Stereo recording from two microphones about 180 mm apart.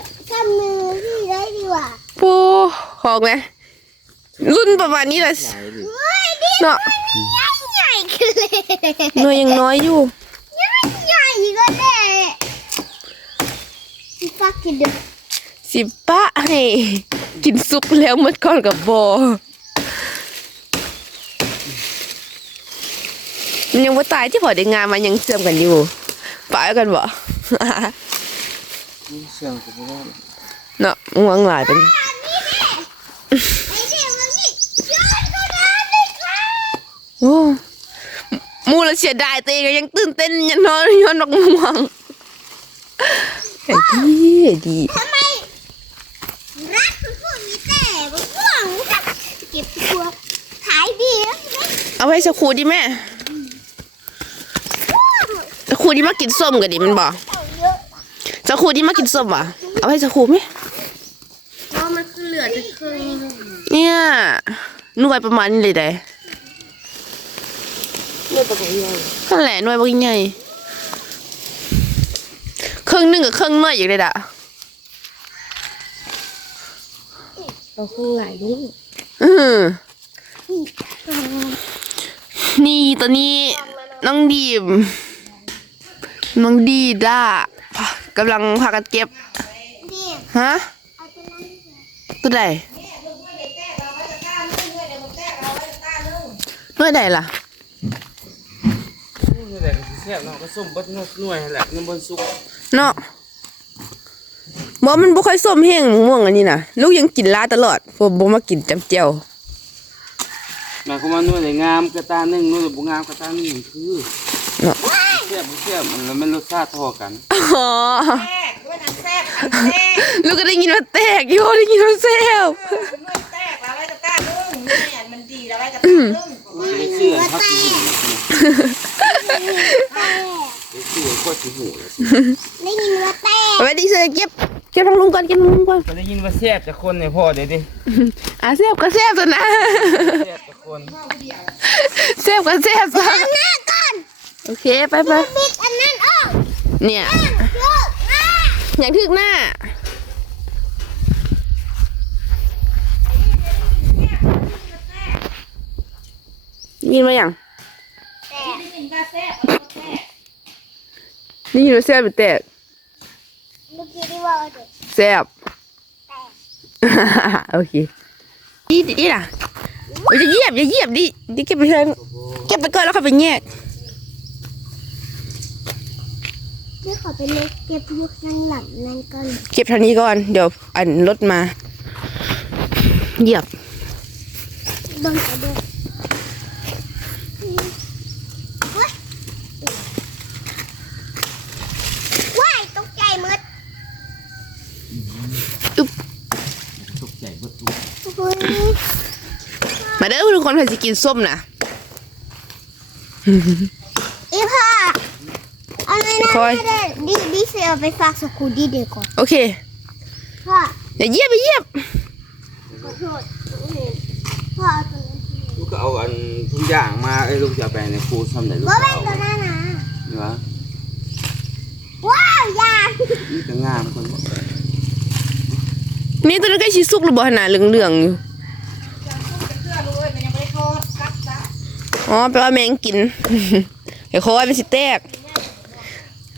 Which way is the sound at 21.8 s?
65° left (ahead or behind).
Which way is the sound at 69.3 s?
5° right (ahead or behind).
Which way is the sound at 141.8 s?
5° left (ahead or behind).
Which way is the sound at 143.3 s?
60° left (ahead or behind).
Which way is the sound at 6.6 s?
15° left (ahead or behind).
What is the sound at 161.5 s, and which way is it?
Speech, 15° left (ahead or behind).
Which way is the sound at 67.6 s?
50° right (ahead or behind).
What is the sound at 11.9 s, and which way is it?
Babbling, 50° left (ahead or behind).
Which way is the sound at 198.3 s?
5° right (ahead or behind).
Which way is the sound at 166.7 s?
10° left (ahead or behind).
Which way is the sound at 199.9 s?
Centre (ahead or behind).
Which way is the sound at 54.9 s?
40° right (ahead or behind).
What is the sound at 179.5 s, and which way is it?
Speech, 5° left (ahead or behind).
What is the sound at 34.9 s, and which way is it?
Bird, 35° right (ahead or behind).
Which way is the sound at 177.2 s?
30° left (ahead or behind).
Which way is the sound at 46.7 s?
60° right (ahead or behind).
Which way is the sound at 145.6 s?
30° left (ahead or behind).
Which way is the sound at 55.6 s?
10° left (ahead or behind).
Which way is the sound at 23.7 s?
15° right (ahead or behind).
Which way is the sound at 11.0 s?
50° left (ahead or behind).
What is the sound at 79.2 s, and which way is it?
Speech, 15° left (ahead or behind).